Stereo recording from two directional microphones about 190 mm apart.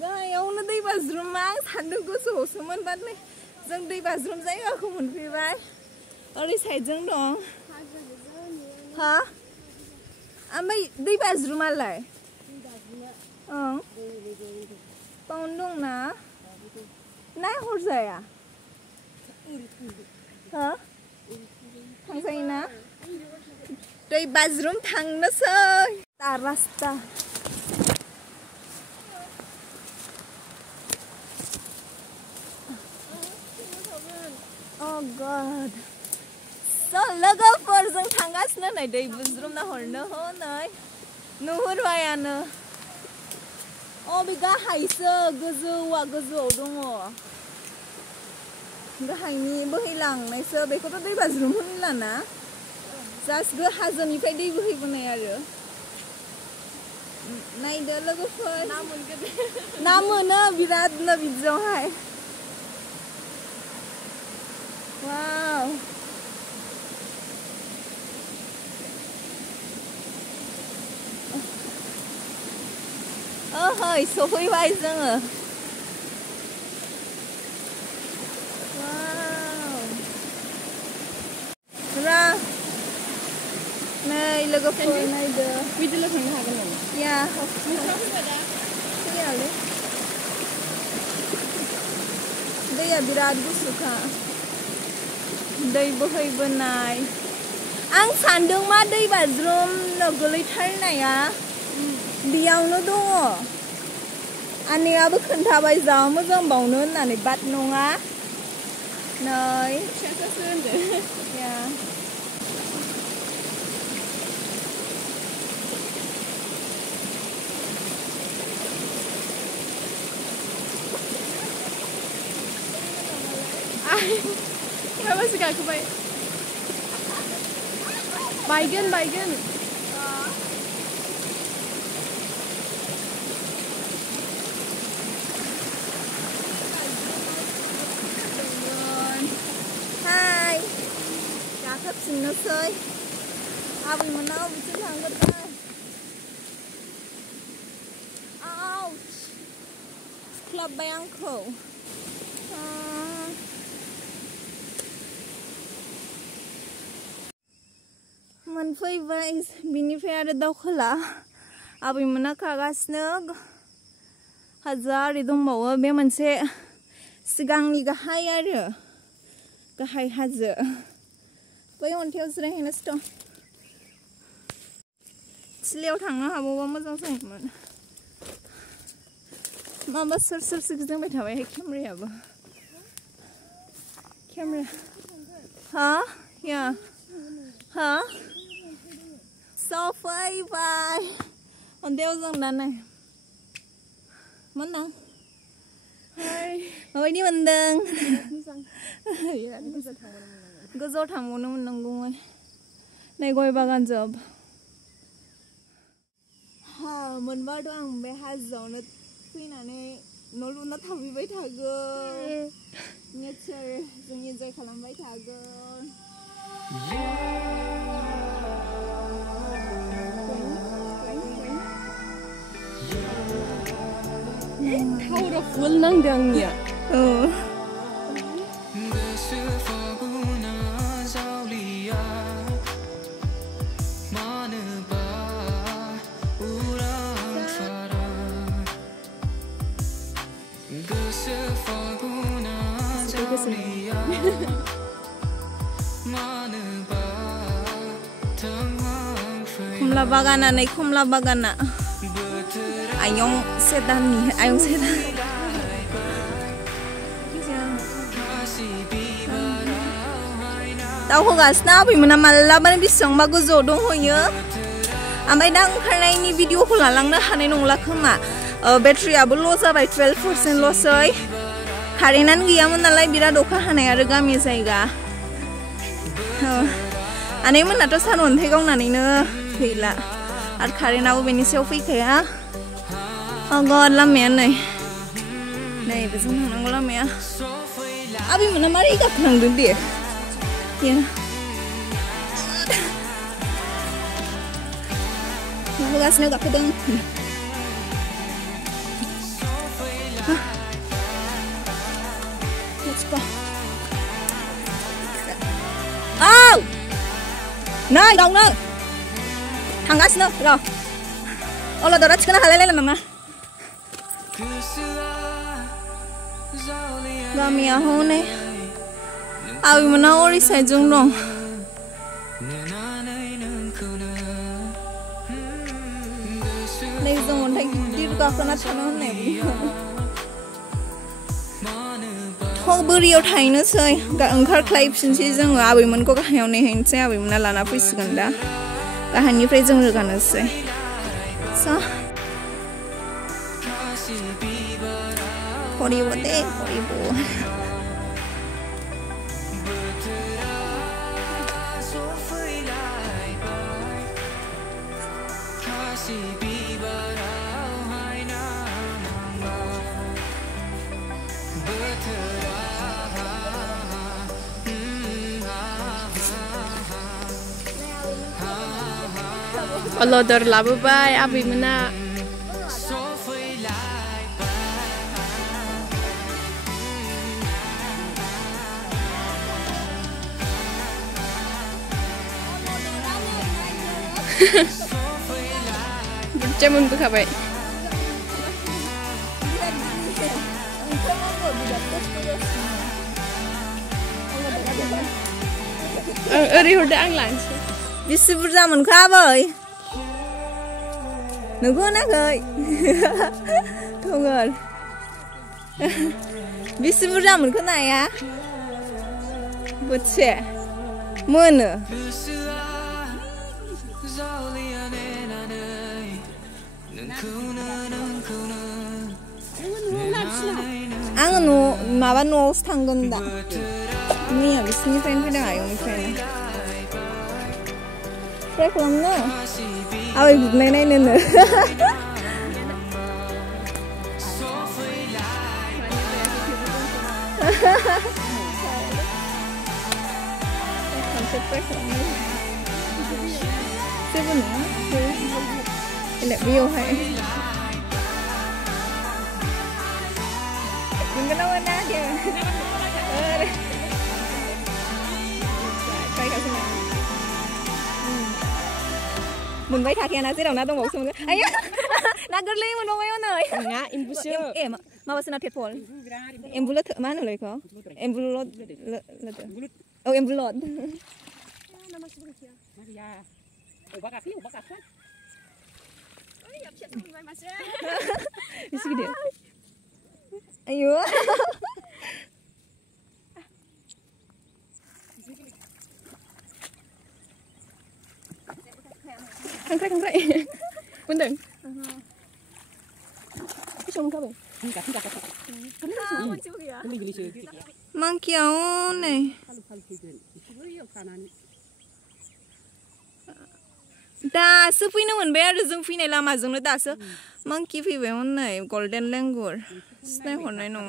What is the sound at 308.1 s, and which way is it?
Speech, 30° left (ahead or behind).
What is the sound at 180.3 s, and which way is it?
Speech, 15° right (ahead or behind).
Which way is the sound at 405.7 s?
Centre (ahead or behind).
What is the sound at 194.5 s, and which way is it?
Speech, 30° right (ahead or behind).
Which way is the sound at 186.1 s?
Centre (ahead or behind).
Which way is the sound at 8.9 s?
20° left (ahead or behind).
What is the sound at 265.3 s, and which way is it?
A woman's voice, 10° left (ahead or behind).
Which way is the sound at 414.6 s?
Centre (ahead or behind).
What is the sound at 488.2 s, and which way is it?
Splash, 10° right (ahead or behind).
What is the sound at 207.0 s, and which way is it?
Speech, 35° left (ahead or behind).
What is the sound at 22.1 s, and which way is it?
A woman's voice, centre (ahead or behind).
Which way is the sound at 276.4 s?
Centre (ahead or behind).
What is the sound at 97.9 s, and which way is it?
Speech, centre (ahead or behind).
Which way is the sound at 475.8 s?
Centre (ahead or behind).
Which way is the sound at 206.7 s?
35° left (ahead or behind).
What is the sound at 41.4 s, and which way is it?
A woman's voice, 5° right (ahead or behind).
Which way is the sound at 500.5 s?
45° right (ahead or behind).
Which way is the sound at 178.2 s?
5° right (ahead or behind).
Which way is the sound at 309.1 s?
Centre (ahead or behind).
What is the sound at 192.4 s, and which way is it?
Speech, 20° right (ahead or behind).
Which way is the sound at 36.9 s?
5° left (ahead or behind).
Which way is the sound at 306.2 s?
10° left (ahead or behind).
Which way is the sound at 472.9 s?
40° left (ahead or behind).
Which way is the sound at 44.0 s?
25° left (ahead or behind).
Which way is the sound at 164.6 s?
Centre (ahead or behind).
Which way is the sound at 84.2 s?
Centre (ahead or behind).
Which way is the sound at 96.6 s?
Centre (ahead or behind).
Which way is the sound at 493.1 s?
15° right (ahead or behind).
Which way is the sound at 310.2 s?
20° left (ahead or behind).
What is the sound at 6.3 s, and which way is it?
Speech, 30° left (ahead or behind).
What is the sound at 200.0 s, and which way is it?
Speech, 15° right (ahead or behind).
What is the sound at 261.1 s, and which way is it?
A woman's voice, 20° left (ahead or behind).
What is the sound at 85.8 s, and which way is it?
Speech, 40° right (ahead or behind).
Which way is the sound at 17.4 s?
10° left (ahead or behind).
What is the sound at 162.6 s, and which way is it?
Speech, 15° right (ahead or behind).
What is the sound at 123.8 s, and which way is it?
Rain, 5° left (ahead or behind).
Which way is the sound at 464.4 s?
10° right (ahead or behind).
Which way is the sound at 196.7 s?
50° right (ahead or behind).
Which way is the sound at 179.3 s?
10° right (ahead or behind).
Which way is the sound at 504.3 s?
5° right (ahead or behind).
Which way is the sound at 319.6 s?
5° right (ahead or behind).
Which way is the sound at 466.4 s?
10° right (ahead or behind).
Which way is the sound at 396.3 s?
Centre (ahead or behind).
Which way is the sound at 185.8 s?
10° right (ahead or behind).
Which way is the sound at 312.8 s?
25° left (ahead or behind).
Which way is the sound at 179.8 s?
30° right (ahead or behind).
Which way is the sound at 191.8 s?
35° right (ahead or behind).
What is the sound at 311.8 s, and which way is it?
Speech, 20° left (ahead or behind).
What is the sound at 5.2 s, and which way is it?
Speech, 15° left (ahead or behind).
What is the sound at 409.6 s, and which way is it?
Speech, 5° left (ahead or behind).